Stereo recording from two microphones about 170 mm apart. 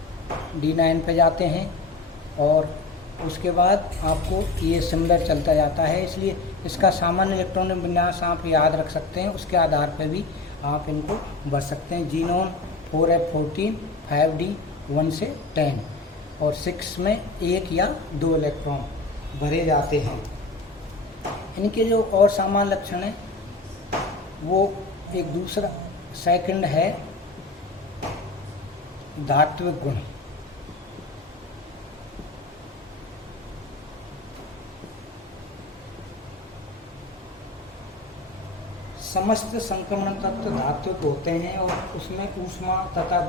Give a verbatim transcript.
D nine पे जाते हैं और उसके बाद आपको ये सिमिलर चलता जाता है, इसलिए इसका सामान्य इलेक्ट्रॉनिक विन्यास आप याद रख सकते हैं, उसके आधार पर भी आप इनको भर सकते हैं। Genome four F fourteen, five D one से टेन और सिक्स में एक या दो इलेक्ट्रॉन भरे जाते हैं। इनके जो और सामान्य लक्षण हैं वो एक दूसरा सेकंड है धात्विक गुण। समस्त संक्रमण तत्व धात्विक होते हैं और उसमें ऊष्मा तथा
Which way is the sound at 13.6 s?
70° left (ahead or behind).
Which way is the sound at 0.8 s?
70° left (ahead or behind).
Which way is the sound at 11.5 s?
50° left (ahead or behind).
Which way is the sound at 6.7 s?
65° left (ahead or behind).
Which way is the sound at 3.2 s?
65° left (ahead or behind).